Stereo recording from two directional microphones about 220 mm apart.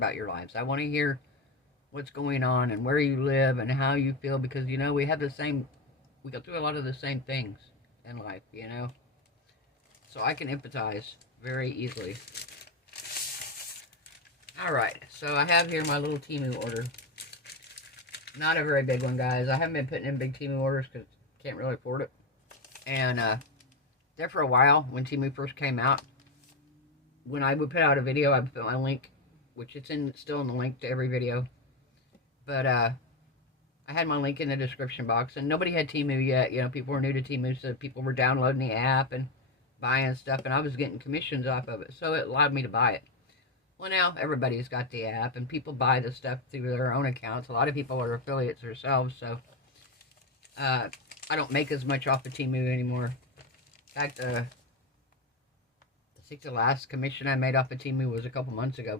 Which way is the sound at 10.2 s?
50° left (ahead or behind).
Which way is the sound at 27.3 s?
50° left (ahead or behind).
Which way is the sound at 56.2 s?
50° left (ahead or behind).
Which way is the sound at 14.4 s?
55° left (ahead or behind).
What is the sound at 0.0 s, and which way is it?
Speech, 55° left (ahead or behind).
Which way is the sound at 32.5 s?
50° left (ahead or behind).